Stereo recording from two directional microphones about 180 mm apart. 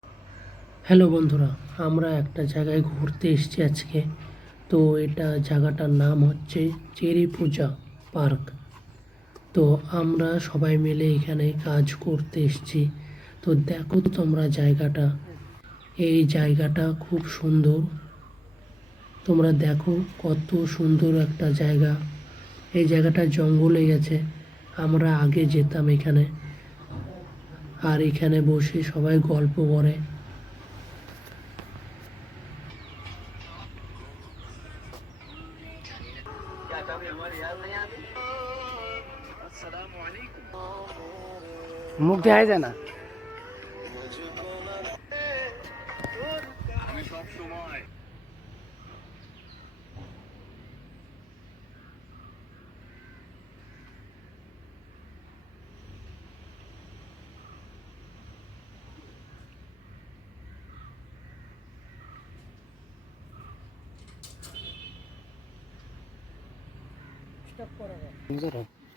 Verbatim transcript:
Hello বন্ধুরা, আমরা একটা জায়গায় ঘুরতে এসেছি আজকে। তো এটা জায়গাটার নাম হচ্ছে চেরি পূজা পার্ক। তো আমরা সবাই মিলে এখানে কাজ করতে এসেছি। তো দেখো তো তোমরা জায়গাটা, এই জায়গাটা খুব সুন্দর। তোমরা দেখো কত সুন্দর একটা জায়গা। এই জায়গাটা জঙ্গলে গেছে, আমরা আগে যেতাম এখানে, আর এখানে বসে সবাই গল্প করে। মুখ দেখাই যায় না। আমি সব সময় স্টপ করা যায়।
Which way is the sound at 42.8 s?
5° right (ahead or behind).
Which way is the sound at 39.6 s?
60° right (ahead or behind).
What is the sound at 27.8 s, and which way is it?
Speech, centre (ahead or behind).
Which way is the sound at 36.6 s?
10° right (ahead or behind).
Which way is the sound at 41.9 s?
5° right (ahead or behind).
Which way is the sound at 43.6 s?
15° right (ahead or behind).